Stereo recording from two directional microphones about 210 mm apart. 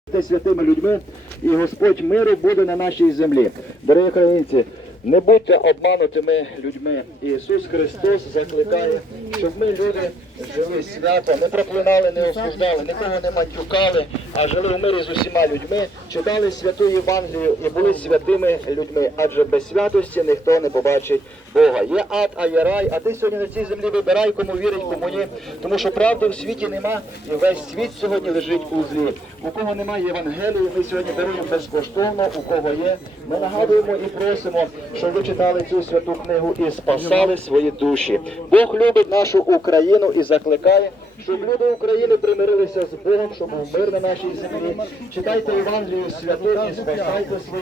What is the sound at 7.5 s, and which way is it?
Speech, 60° left (ahead or behind).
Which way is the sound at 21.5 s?
Centre (ahead or behind).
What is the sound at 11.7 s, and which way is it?
Speech, 15° left (ahead or behind).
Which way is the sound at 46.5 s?
50° left (ahead or behind).